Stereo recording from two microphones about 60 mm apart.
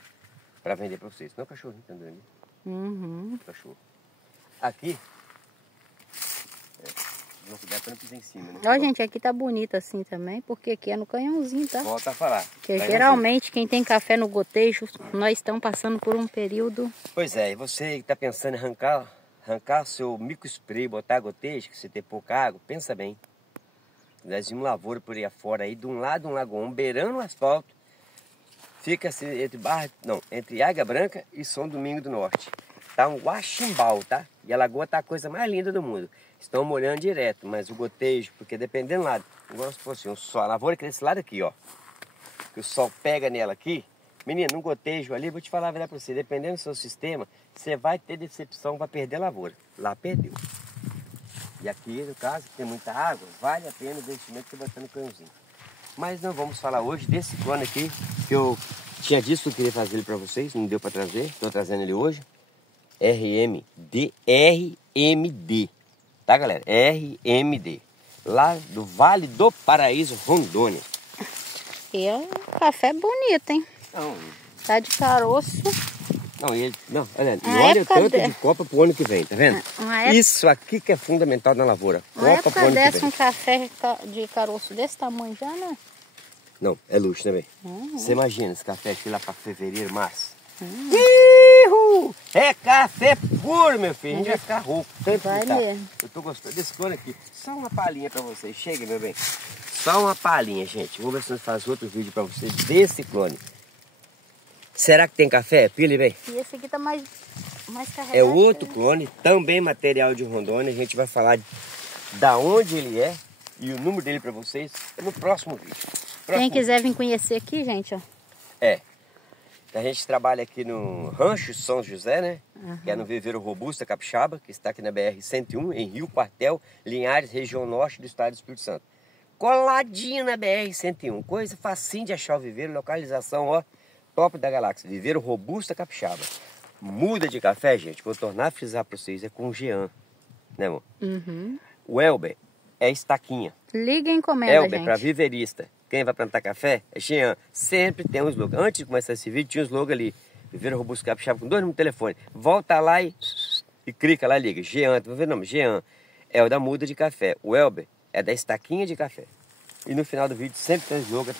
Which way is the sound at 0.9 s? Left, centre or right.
Left.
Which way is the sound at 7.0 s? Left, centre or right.
Left.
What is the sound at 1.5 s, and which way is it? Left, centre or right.
Speech, centre.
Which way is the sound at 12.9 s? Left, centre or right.
Right.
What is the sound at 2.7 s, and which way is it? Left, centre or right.
Speech, right.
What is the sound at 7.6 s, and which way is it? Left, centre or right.
Speech, centre.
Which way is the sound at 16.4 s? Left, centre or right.
Centre.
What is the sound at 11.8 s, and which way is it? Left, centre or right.
Speech, centre.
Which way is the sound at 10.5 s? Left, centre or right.
Right.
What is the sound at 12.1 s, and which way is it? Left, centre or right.
Speech, centre.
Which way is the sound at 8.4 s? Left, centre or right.
Right.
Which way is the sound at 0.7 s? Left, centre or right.
Centre.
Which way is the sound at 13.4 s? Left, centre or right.
Right.